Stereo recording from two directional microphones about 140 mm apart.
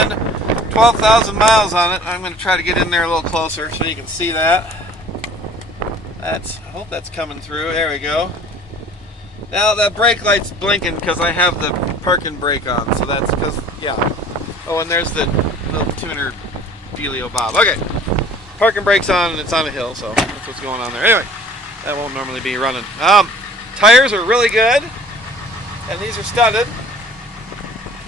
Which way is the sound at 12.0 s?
30° left (ahead or behind).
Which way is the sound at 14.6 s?
20° left (ahead or behind).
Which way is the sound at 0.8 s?
Centre (ahead or behind).